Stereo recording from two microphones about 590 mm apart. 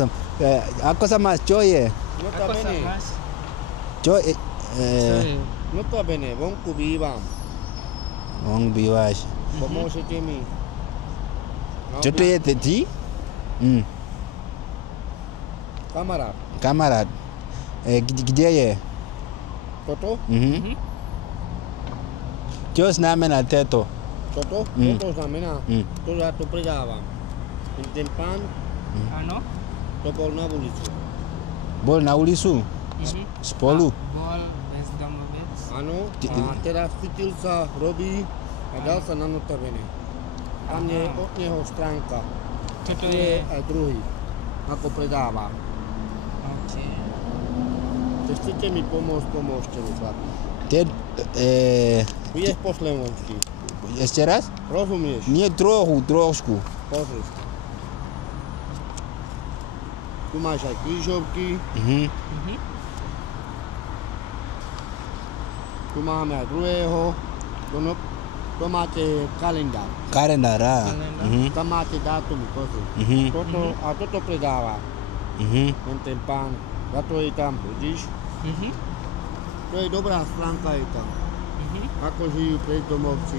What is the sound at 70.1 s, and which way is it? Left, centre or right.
A man's voice, left.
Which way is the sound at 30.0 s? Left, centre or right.
Centre.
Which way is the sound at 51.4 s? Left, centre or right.
Left.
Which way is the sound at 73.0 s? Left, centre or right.
Left.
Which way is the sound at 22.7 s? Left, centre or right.
Left.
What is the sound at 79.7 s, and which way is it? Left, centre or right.
Speech, centre.